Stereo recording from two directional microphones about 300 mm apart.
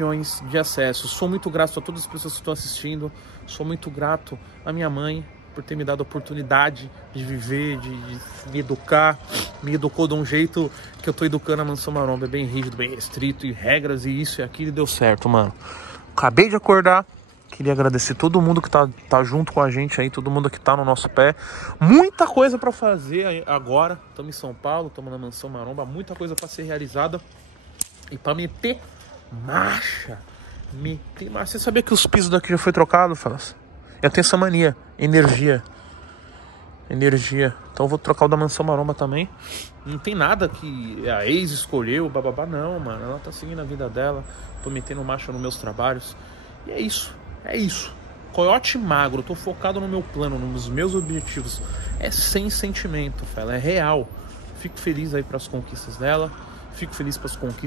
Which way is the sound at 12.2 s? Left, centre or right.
Centre.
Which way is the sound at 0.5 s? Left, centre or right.
Centre.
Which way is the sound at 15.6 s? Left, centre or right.
Centre.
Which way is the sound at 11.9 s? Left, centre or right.
Right.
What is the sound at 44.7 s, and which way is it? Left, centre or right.
Speech, centre.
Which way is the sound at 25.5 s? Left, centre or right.
Right.